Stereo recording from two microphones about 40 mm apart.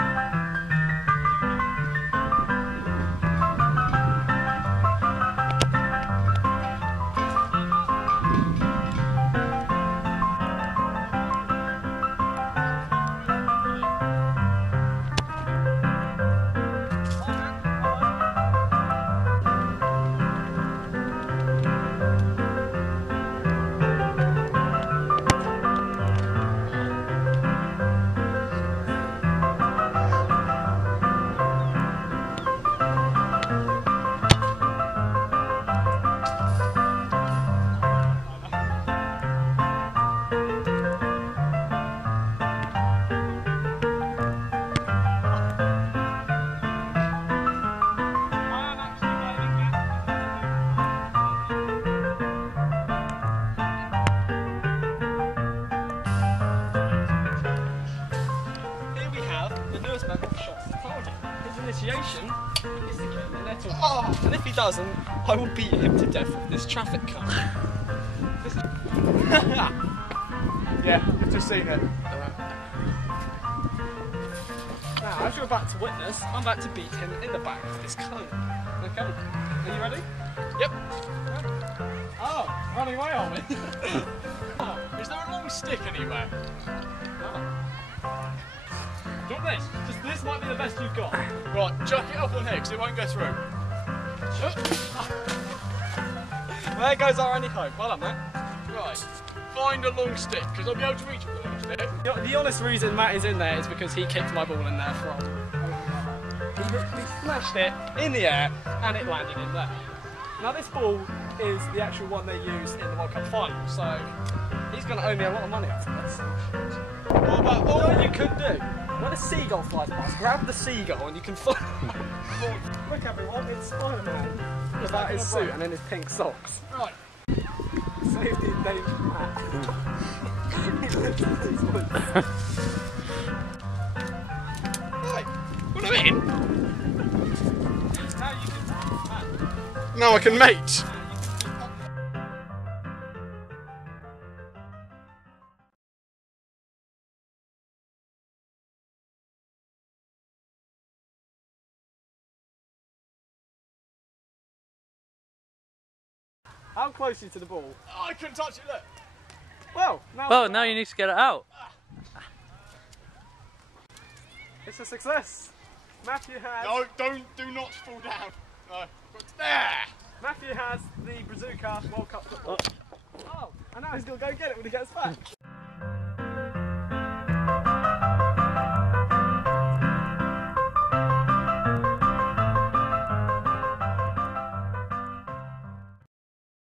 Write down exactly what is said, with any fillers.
Initiation is to get the nettle. Oh. And if he doesn't, I will beat him to death with this traffic car. This yeah, you've just seen it. Now, as you're about to witness, I'm about to beat him in the back of this cone. Okay, are you ready? Yep. Oh, running away, are we? Oh, is there a long stick anywhere? No. Drop this. Just this might be the best you've got. Right, chuck it up on here because it won't go through. There goes our only hope. Well done, Matt. Right, find a long stick because I'll be able to reach with a long stick. The, the honest reason Matt is in there is because he kicked my ball in there from. He, he smashed it in the air and it landed in there. Now this ball is the actual one they used in the World Cup final, so he's going to owe me a lot of money after this. What about all you could do? When a seagull flies past, grab the seagull and you can fly. Look everyone, it's Spider-Man without his suit and in his pink socks. Right. Safety in danger, Matt. Right, what am I in? Now you can Matt. Now I can mate. How close are you to the ball? Oh, I couldn't touch it, look! Well, now, well, now you need to get it out. It's a success. Matthew has... No, don't, do not fall down. No, there! Matthew has the Brazuca World Cup football. Oh. oh, and now he's going to go get it when he gets back.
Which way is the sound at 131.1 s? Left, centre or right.
Centre.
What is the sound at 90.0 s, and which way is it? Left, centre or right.
Speech, centre.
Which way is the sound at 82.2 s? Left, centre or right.
Centre.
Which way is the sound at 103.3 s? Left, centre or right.
Centre.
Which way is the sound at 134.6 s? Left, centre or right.
Centre.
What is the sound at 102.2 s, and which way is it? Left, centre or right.
Speech, right.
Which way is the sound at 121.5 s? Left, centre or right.
Centre.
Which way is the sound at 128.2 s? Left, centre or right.
Right.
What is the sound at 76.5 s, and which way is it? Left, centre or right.
Speech, left.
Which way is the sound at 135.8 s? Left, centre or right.
Centre.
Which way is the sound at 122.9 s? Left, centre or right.
Left.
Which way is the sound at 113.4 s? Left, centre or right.
Centre.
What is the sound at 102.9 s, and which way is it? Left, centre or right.
Speech, right.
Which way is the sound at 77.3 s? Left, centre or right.
Centre.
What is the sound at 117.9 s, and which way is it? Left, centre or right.
Boat, right.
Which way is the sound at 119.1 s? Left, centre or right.
Right.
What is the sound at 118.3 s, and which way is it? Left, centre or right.
Speech, right.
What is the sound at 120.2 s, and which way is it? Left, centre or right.
Speech, right.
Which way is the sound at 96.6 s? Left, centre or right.
Centre.